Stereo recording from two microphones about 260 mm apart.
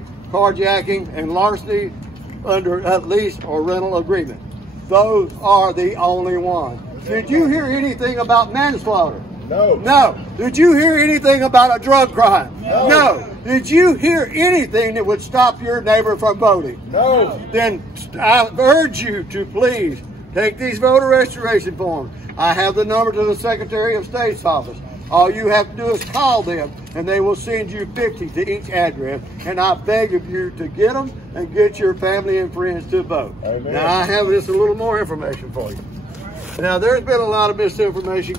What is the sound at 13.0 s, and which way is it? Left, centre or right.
A man's voice, centre.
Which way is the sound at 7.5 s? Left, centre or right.
Centre.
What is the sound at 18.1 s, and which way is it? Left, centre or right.
Speech, centre.